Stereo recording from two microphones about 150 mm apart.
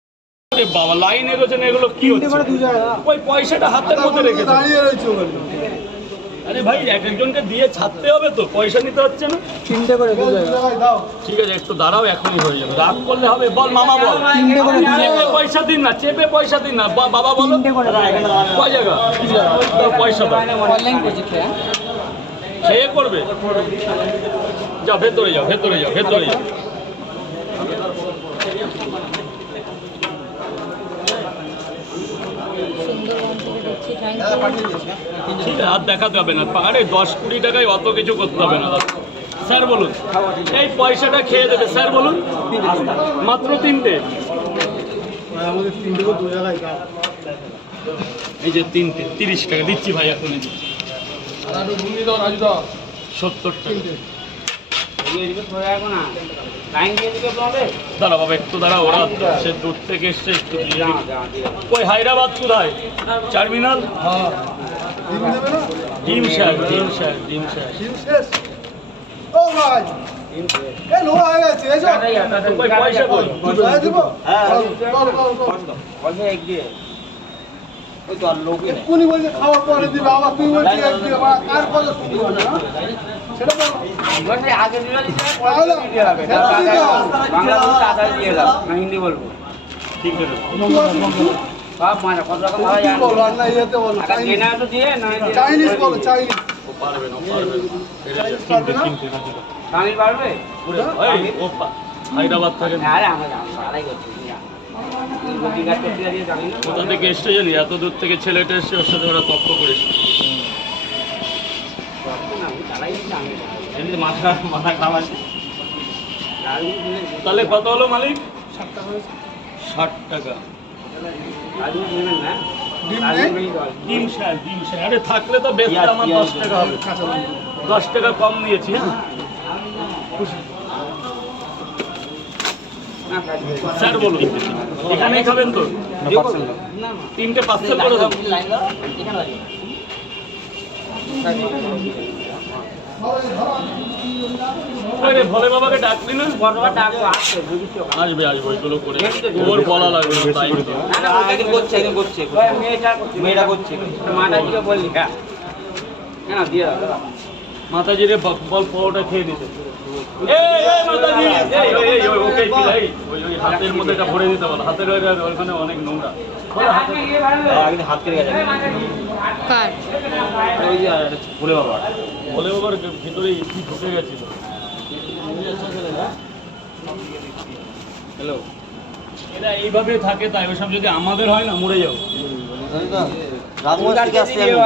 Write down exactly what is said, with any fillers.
বাবা লাইনে রয়েছেন, এগুলো কি ওই পয়সাটা হাতের মধ্যে রেখে দাঁড়িয়ে রয়েছে। আরে ভাই এক একজনকে দিয়ে ছাড়তে হবে তো, পয়সা নিতে হচ্ছে না। তিনটে করে দাও। ঠিক আছে একটু দাঁড়াও, এখনই হয়ে যাবে। রাগ করলে হবে। বল মামা বল। চেপে পয়সা দিন না, চেপে পয়সা দিন না। বাবা বলো কয় জায়গা পয়সা দাও। খেয়ে করবে। যাও ভেতরে যাও, ভেতরে যাও, ভেতরে যাও। আর দেখাতে হবে না। আরে দশ কুড়ি টাকায় অত কিছু করতে হবে না। স্যার বলুন, এই পয়সাটা খেয়ে দেবে। স্যার বলুন, মাত্র তিনটে। এই যে তিনটে তিরিশ টাকা দিচ্ছি ভাই এখন। সত্তর টাকা দাঁড়া বাবা, একটু দাঁড়া। ওরা সে দূর থেকে এসছে, একটু ওই হায়দ্রাবাদ কোথায় টার্মিনাল। ডিম স্যার, ডিম স্যার, ডিম স্যার। পয়সা কই খাওয়ার পরে দিবে আবার। তুই কার কথা শুনবি না সেটা বল। আগে হিন্দি বলবো। ঠিক আছে বাপ মানে কত রকম হয় বলো আর না ইয়েতে বলো। কেনা তো দিয়ে না চাইনিজ বলো। চাইনিজ ও পারবে না, পারবে চাইনিজ পারবে না। তামিল পারবে পুরো। ওই ও হায়দ্রাবাদ থেকে। আরে আমরা আড়াই করছি কোথা থেকে এসছে জানি, এত দূর থেকে ছেলেটা এসছে, ওর সাথে ওরা তর্ক করেছে। মাথা মাথা খাওয়াচ্ছে। তাহলে কত হলো মালিক? ষাট টাকা। ডিম স্যার, ডিম স্যার। আরে থাকলে তো বেশি, আমার দশ টাকা হবে। দশ টাকা কম নিয়েছি। হ্যাঁ স্যার বলুন, এখানেই খাবেন তো? তিনটে পার্সেল করে দাও। আরে ভোলে বাবাকে ডাকলি না? আসবে আসবে, ওইগুলো করে ওর বলা লাগবে। মেয়েটা করছে মাতাজিকে বললি হ্যাঁ দিয়ে মাতাজিরে বল পাওয়াটা খেয়ে দিতে। হাতের মধ্যে এটা ভরে দিতে বলো। হাতের ওখানে অনেক নোংরা। হাত কেটে গেছে। ভোলে বাবা, ভোলে বাবার ভিতরে কি ঢুকে গেছিল। হ্যালো, এরা এইভাবে থাকে, তাই ওইসব যদি আমাদের হয় না মরে যাবো।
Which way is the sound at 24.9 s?
30° right (ahead or behind).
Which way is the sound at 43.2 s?
30° right (ahead or behind).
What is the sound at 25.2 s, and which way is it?
A man's voice, 45° right (ahead or behind).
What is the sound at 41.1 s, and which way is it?
A man's voice, 35° right (ahead or behind).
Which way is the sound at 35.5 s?
40° right (ahead or behind).